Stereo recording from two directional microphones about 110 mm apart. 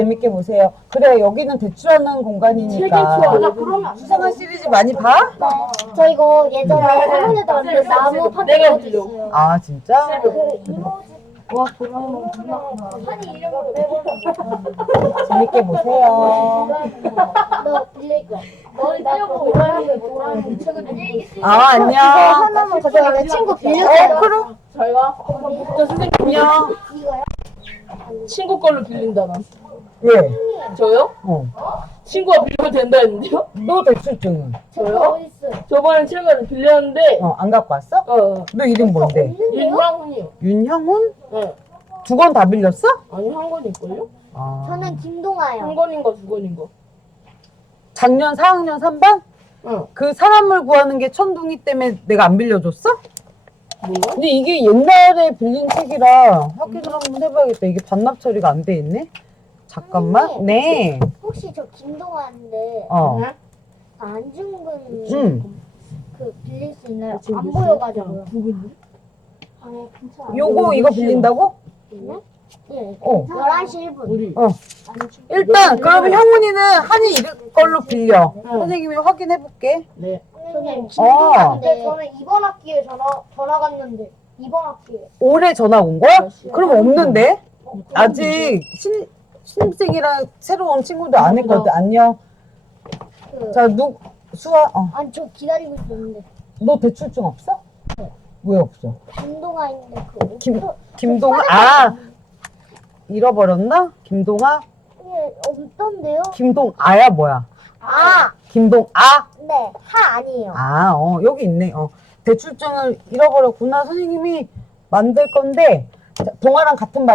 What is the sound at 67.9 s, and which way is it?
A man's voice, 10° right (ahead or behind).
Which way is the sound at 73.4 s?
35° right (ahead or behind).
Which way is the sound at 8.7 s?
5° right (ahead or behind).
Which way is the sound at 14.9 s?
25° right (ahead or behind).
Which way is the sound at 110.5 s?
10° right (ahead or behind).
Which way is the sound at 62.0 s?
35° right (ahead or behind).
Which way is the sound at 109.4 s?
40° right (ahead or behind).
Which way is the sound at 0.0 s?
30° right (ahead or behind).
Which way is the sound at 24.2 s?
20° right (ahead or behind).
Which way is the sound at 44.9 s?
40° right (ahead or behind).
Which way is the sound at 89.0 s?
15° right (ahead or behind).